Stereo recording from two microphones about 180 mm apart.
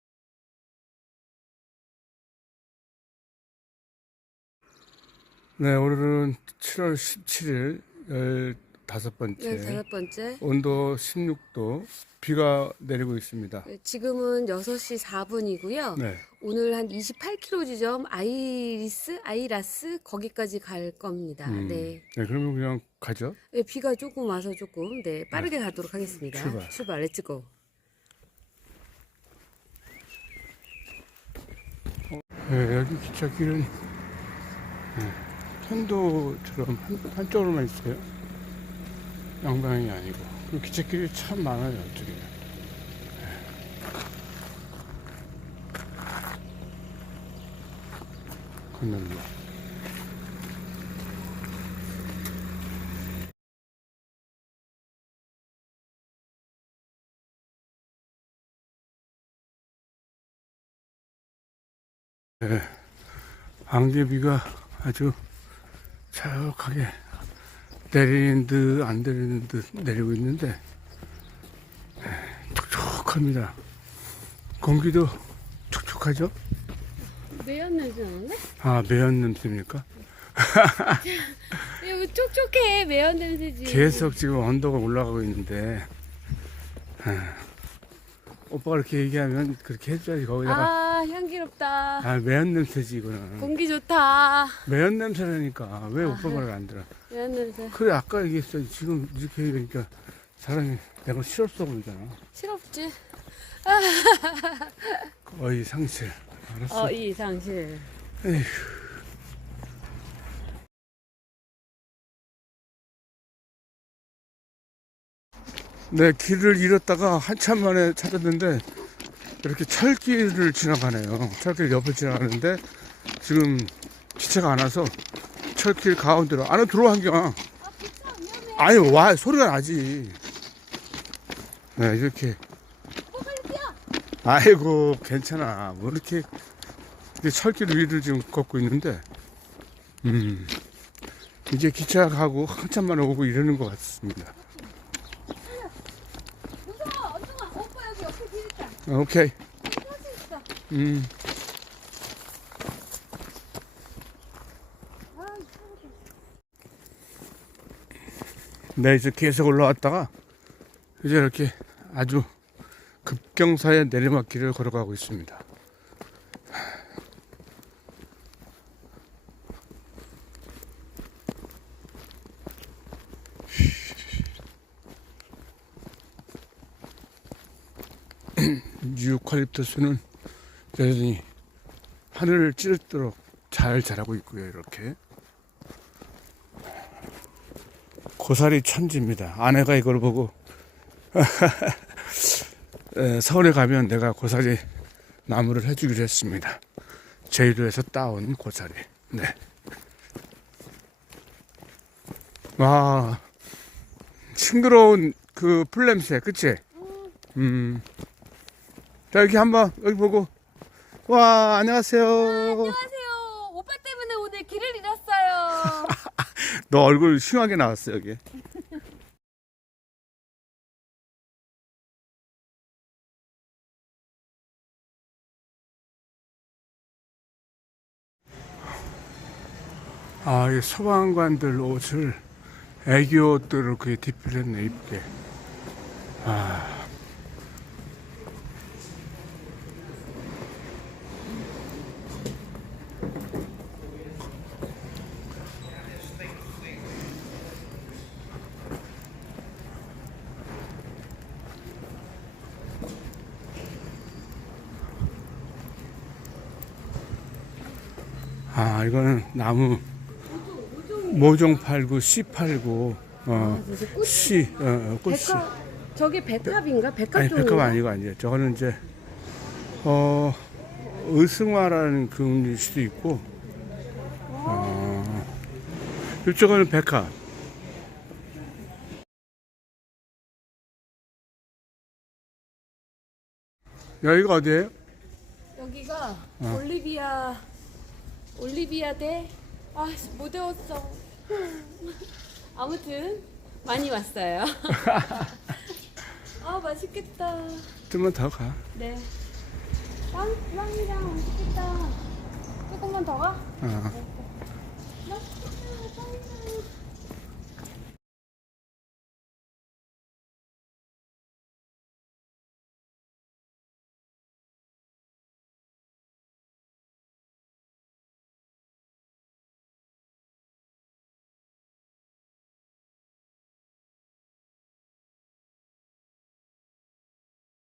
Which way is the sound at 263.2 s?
15° right (ahead or behind).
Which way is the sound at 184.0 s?
10° right (ahead or behind).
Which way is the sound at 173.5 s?
15° right (ahead or behind).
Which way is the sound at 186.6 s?
20° right (ahead or behind).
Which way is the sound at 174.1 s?
30° right (ahead or behind).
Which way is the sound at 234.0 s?
20° right (ahead or behind).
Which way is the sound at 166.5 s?
20° right (ahead or behind).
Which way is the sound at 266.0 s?
45° left (ahead or behind).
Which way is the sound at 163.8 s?
25° right (ahead or behind).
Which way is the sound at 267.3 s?
10° right (ahead or behind).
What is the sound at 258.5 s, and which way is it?
Speech, 15° right (ahead or behind).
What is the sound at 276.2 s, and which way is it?
Speech, 15° right (ahead or behind).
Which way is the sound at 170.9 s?
5° left (ahead or behind).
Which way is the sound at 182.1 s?
25° right (ahead or behind).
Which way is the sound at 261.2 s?
5° right (ahead or behind).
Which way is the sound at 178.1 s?
20° right (ahead or behind).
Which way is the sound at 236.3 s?
25° right (ahead or behind).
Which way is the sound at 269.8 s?
20° right (ahead or behind).